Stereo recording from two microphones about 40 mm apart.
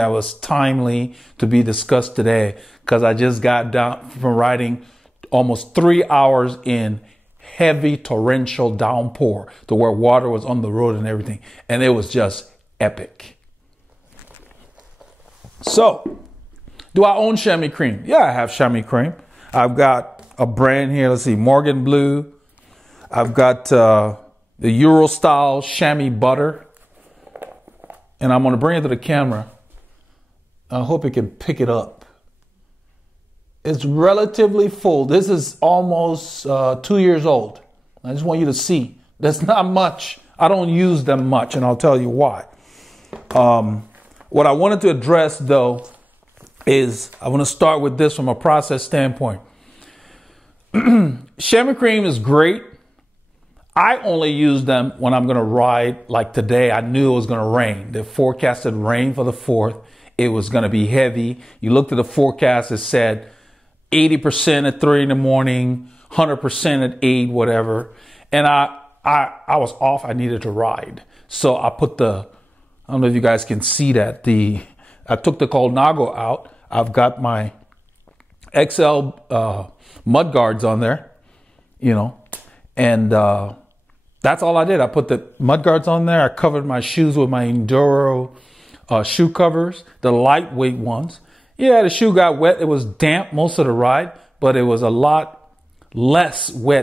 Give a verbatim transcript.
that was timely to be discussed today, because I just got down from riding almost three hours in heavy torrential downpour to where water was on the road and everything. And it was just epic. So, do I own chamois cream? Yeah, I have chamois cream. I've got a brand here. Let's see, Morgan Blue. I've got uh, the Euro style chamois butter. And I'm going to bring it to the camera. I hope it can pick it up. It's relatively full. This is almost uh, two years old. I just want you to see. That's not much. I don't use them much, and I'll tell you why. Um, what I wanted to address, though, is I want to start with this from a process standpoint. Chamois cream is great. I only use them when I'm going to ride. Like today, I knew it was going to rain. They forecasted rain for the fourth. It was going to be heavy. You looked at the forecast, it said eighty percent at three in the morning, one hundred percent at eight, whatever. And I, I, I was off. I needed to ride. So I put the, I don't know if you guys can see that. The, I took the Colnago out. I've got my X L uh, mud guards on there, you know, and uh, that's all I did. I put the mud guards on there. I covered my shoes with my Enduro uh, shoe covers, the lightweight ones. Yeah, the shoe got wet. It was damp most of the ride, but it was a lot less wet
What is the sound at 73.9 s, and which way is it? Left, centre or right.
Speech, left.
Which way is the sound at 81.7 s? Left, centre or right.
Left.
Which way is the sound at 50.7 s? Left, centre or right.
Centre.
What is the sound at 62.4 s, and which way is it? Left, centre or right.
Speech, centre.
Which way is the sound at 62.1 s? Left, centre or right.
Centre.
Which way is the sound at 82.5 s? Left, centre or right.
Left.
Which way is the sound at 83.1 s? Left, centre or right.
Left.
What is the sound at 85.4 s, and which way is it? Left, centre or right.
Speech, left.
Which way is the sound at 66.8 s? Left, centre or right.
Centre.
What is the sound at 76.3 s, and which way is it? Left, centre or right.
A man's voice, left.